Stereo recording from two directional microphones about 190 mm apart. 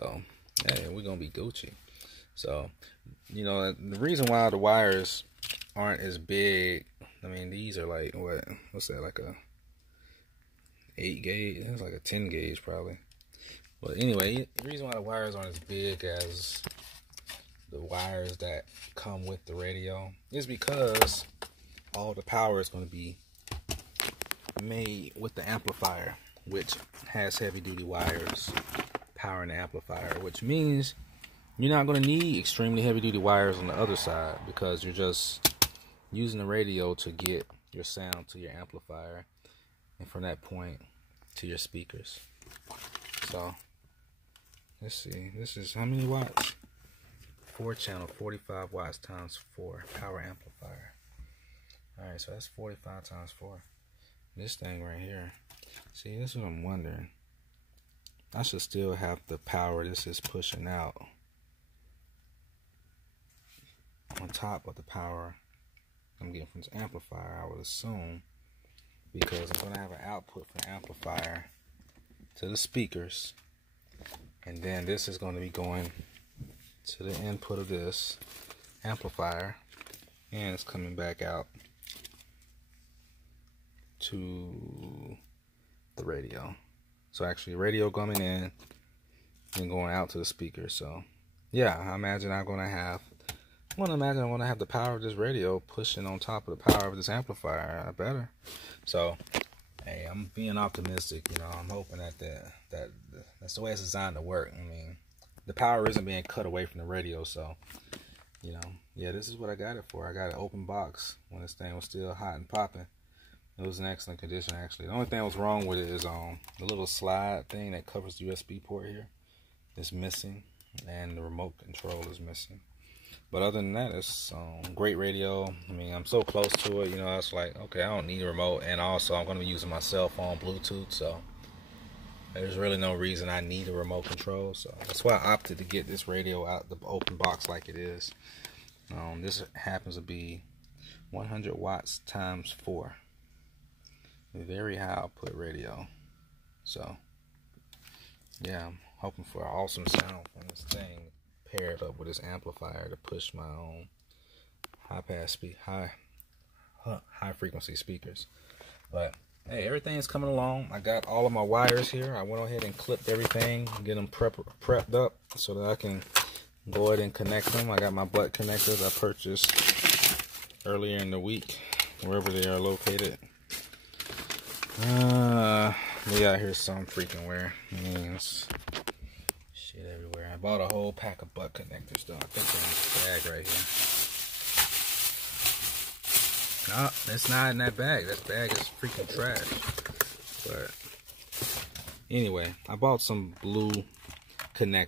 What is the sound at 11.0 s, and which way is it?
Speech, 45° right (ahead or behind).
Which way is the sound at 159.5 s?
15° right (ahead or behind).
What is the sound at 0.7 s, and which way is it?
Speech, 35° right (ahead or behind).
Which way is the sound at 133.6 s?
30° right (ahead or behind).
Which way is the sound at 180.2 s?
35° right (ahead or behind).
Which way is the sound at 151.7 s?
25° right (ahead or behind).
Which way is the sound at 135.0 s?
60° right (ahead or behind).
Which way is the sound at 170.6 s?
35° left (ahead or behind).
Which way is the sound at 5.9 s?
20° right (ahead or behind).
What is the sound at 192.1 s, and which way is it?
Speech, 35° right (ahead or behind).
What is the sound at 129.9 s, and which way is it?
Speech, 15° left (ahead or behind).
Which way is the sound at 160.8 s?
30° right (ahead or behind).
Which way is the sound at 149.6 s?
25° right (ahead or behind).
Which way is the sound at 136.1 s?
35° right (ahead or behind).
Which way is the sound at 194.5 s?
40° right (ahead or behind).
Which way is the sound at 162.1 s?
25° left (ahead or behind).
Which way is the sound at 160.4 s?
Centre (ahead or behind).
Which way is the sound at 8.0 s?
40° right (ahead or behind).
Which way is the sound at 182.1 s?
30° right (ahead or behind).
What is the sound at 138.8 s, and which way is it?
Speech, 5° left (ahead or behind).